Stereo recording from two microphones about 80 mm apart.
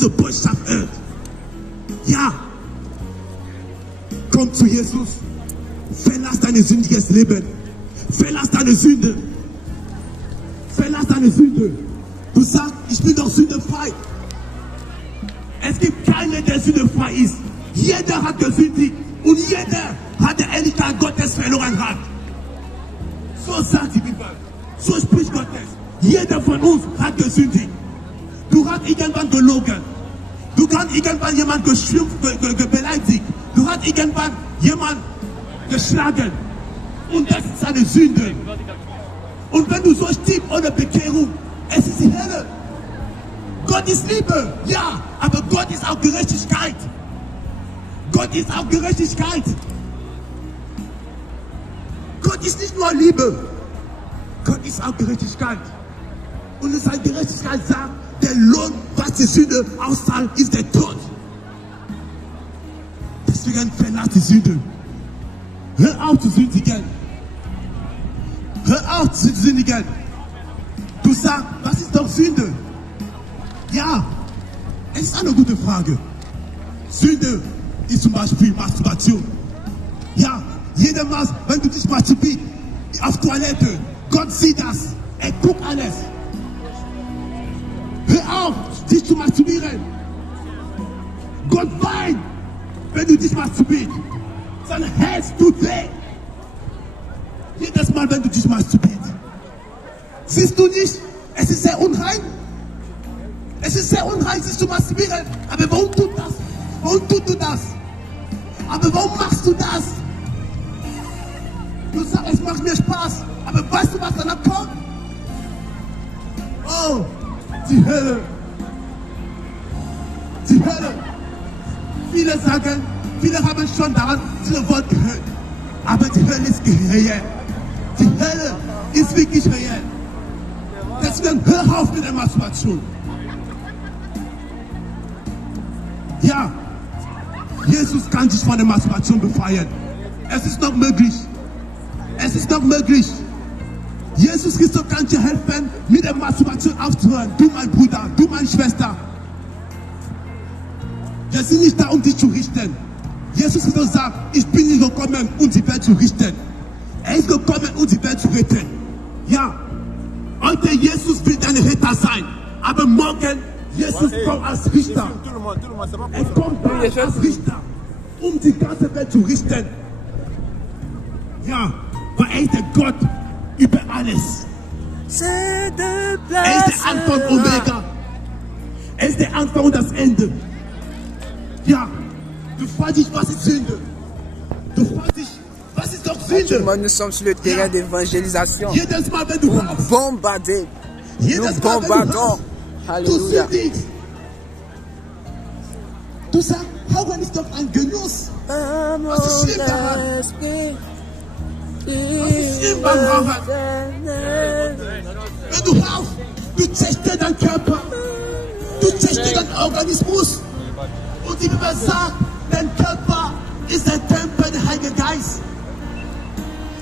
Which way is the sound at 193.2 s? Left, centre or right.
Left.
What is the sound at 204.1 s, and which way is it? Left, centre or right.
Music, left.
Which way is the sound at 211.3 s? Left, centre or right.
Right.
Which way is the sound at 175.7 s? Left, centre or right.
Left.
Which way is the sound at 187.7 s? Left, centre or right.
Left.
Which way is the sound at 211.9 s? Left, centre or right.
Right.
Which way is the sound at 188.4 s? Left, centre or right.
Left.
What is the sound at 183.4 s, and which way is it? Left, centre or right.
A man's voice, centre.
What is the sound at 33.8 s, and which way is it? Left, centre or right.
A man's voice, centre.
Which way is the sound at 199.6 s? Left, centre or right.
Left.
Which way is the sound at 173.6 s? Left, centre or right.
Centre.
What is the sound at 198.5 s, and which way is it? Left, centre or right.
Music, left.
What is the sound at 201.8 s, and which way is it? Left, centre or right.
Music, left.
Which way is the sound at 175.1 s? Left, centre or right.
Left.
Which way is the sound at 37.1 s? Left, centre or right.
Centre.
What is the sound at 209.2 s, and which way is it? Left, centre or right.
A man's voice, centre.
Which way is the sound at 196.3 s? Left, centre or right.
Centre.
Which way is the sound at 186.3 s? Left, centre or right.
Centre.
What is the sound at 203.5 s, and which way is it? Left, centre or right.
Music, left.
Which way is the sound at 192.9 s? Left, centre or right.
Left.